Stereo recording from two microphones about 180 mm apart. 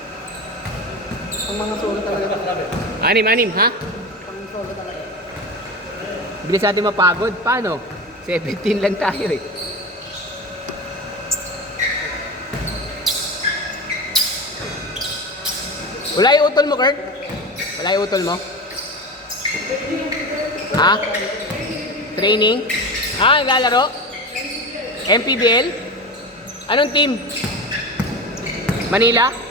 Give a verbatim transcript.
Ang mga solo talaga. Anim, anim, ha? Ang solo talaga. Bilis natin mapagod. Paano? seventeen lang tayo eh. Wala yung utol mo, Kurt? Wala yung utol mo? Ha? Training? Ah, naglalaro? M P B L? Anong team? Manila?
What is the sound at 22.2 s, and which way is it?
A man's voice, 25° left (ahead or behind).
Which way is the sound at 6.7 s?
25° right (ahead or behind).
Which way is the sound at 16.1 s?
25° left (ahead or behind).